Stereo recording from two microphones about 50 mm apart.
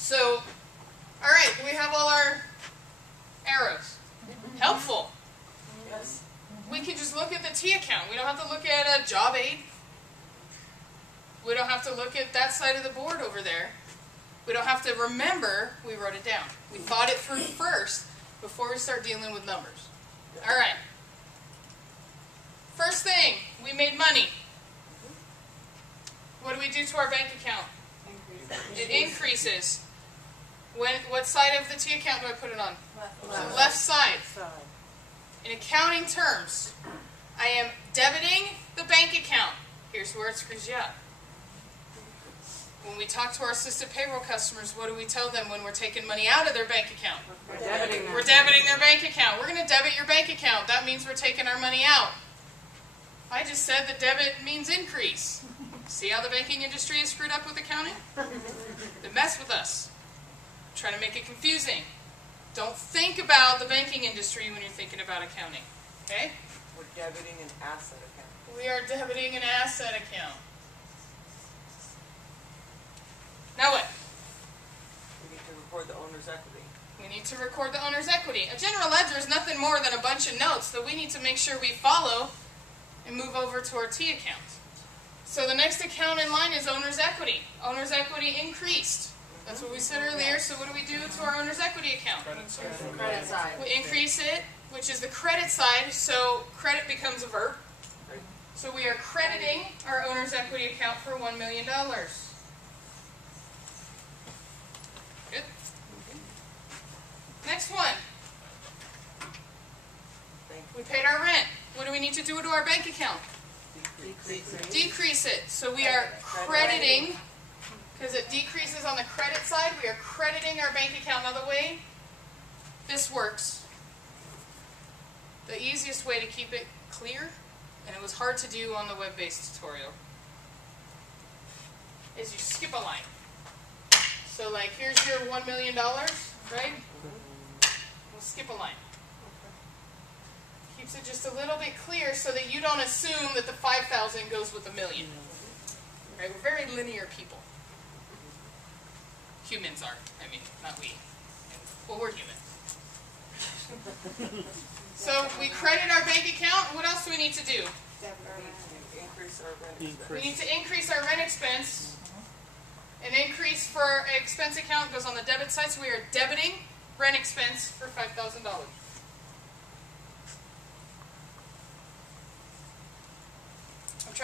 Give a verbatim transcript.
So, all right, do we have all our arrows? Helpful. Yes. We can just look at the T account. We don't have to look at a job aid. We don't have to look at that side of the board over there. We don't have to remember we wrote it down. We thought it through first before we start dealing with numbers. All right. First thing, we made money. What do we do to our bank account? It increases. When, what side of the T account do I put it on? Left, left side. In accounting terms, I am debiting the bank account. Here's where it screws you up. When we talk to our assisted payroll customers, what do we tell them when we're taking money out of their bank account? We're debiting them. We're debiting their bank account. We're going to debit your bank account. That means we're taking our money out. I just said that debit means increase. See how the banking industry is screwed up with accounting? They mess with us. Trying to make it confusing. Don't think about the banking industry when you're thinking about accounting. Okay? We're debiting an asset account. We are debiting an asset account. Now what? We need to record the owner's equity. We need to record the owner's equity. A general ledger is nothing more than a bunch of notes that we need to make sure we follow and move over to our T account. So the next account in line is owner's equity. Owner's equity increased. That's what we said earlier. So what do we do to our owner's equity account? Credit side. Credit side. We increase it, which is the credit side. So credit becomes a verb. So we are crediting our owner's equity account for one million dollars. Good. Next one. We paid our rent. What do we need to do to our bank account? Decrease it. Decrease it. So we are crediting, because it decreases on the credit side, we are crediting our bank account. Now the way this works, the easiest way to keep it clear, and it was hard to do on the web-based tutorial, is you skip a line. So like, here's your one million dollars, right? We'll skip a line. Keeps it just a little bit clear so that you don't assume that the five thousand goes with a million. Right? We're very linear people. Humans are. I mean, not we. Well, we're human. So we credit our bank account. What else do we need to do? Increase our rent expense. We need to increase our rent expense. An increase for our expense account goes on the debit side, so we are debiting rent expense for five thousand dollars.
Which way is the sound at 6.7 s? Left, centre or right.
Centre.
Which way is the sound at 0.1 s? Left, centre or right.
Centre.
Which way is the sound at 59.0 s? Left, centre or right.
Centre.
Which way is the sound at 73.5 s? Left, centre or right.
Centre.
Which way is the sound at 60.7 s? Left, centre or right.
Centre.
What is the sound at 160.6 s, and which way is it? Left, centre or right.
A woman's voice, centre.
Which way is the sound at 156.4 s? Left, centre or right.
Centre.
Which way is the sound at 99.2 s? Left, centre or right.
Right.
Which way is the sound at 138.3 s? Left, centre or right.
Centre.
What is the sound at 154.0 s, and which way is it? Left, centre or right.
Speech, right.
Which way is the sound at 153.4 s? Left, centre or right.
Right.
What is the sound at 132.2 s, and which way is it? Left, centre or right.
A woman's voice, centre.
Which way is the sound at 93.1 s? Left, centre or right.
Left.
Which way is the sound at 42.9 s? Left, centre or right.
Centre.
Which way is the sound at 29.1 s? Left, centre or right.
Centre.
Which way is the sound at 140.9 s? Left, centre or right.
Centre.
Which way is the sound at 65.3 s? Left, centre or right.
Centre.